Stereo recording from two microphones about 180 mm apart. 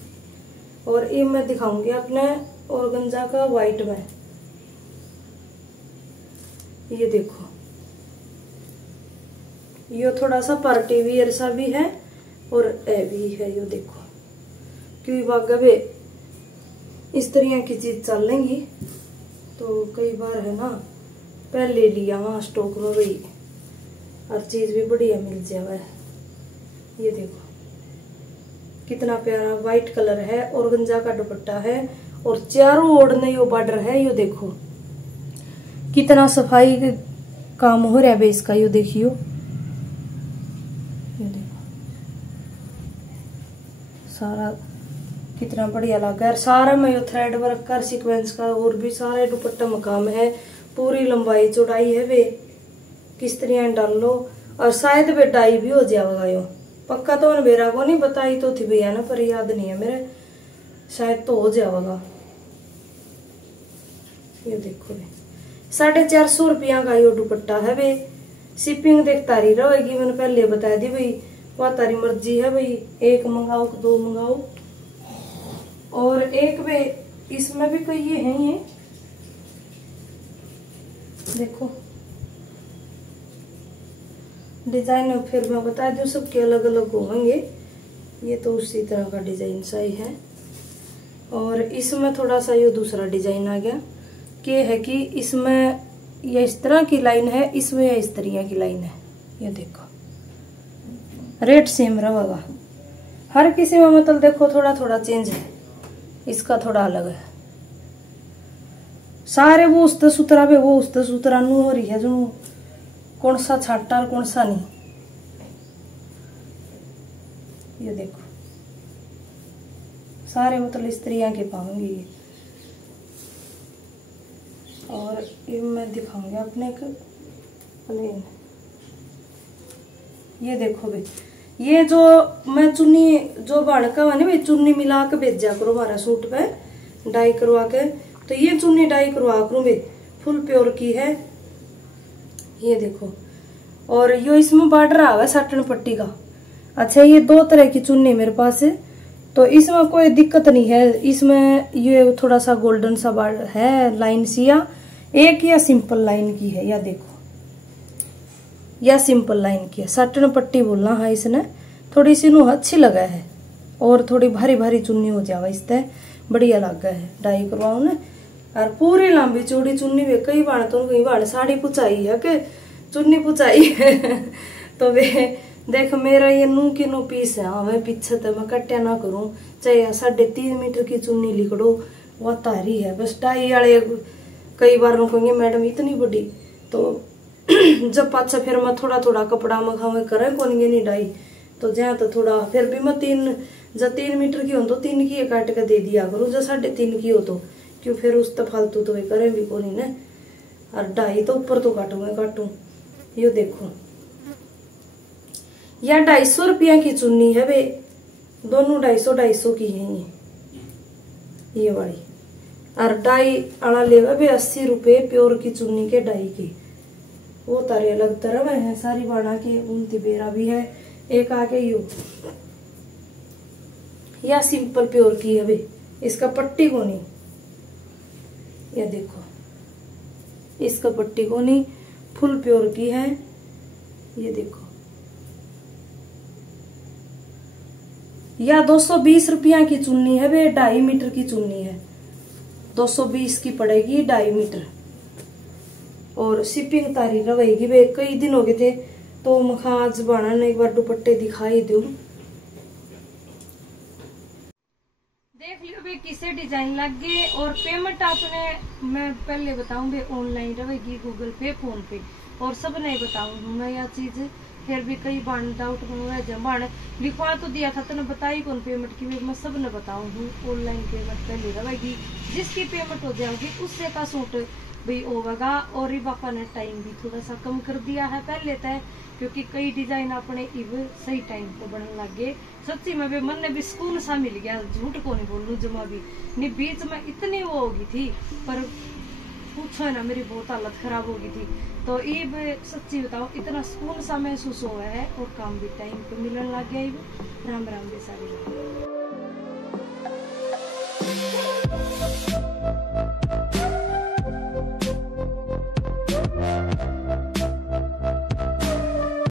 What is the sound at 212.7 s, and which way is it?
A woman's voice, centre (ahead or behind).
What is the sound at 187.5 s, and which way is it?
A woman's voice, centre (ahead or behind).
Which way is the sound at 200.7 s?
5° right (ahead or behind).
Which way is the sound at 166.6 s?
5° right (ahead or behind).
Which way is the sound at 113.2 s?
Centre (ahead or behind).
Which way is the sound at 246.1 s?
5° right (ahead or behind).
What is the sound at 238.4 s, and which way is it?
A woman's voice, centre (ahead or behind).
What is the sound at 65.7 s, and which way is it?
Speech, centre (ahead or behind).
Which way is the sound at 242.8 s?
5° right (ahead or behind).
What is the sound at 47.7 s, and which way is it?
Speech, 5° left (ahead or behind).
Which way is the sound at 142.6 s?
Centre (ahead or behind).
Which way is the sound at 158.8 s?
Centre (ahead or behind).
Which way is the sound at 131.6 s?
5° right (ahead or behind).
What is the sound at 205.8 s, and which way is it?
A woman's voice, 5° right (ahead or behind).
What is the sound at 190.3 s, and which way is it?
A woman's voice, 5° right (ahead or behind).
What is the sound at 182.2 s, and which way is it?
A woman's voice, centre (ahead or behind).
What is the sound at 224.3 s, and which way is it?
A woman's voice, 10° right (ahead or behind).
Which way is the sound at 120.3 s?
5° left (ahead or behind).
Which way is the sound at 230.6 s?
5° right (ahead or behind).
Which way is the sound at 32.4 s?
10° right (ahead or behind).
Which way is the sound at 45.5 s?
15° left (ahead or behind).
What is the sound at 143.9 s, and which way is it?
A woman's voice, centre (ahead or behind).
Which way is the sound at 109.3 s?
Centre (ahead or behind).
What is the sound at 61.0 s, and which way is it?
Speech, 5° left (ahead or behind).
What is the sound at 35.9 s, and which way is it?
A woman's voice, 10° left (ahead or behind).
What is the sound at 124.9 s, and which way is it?
Bird, 25° right (ahead or behind).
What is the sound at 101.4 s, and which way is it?
Speech, centre (ahead or behind).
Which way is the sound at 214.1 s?
Centre (ahead or behind).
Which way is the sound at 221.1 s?
Centre (ahead or behind).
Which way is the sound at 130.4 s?
5° left (ahead or behind).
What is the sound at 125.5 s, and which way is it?
A woman's voice, 10° right (ahead or behind).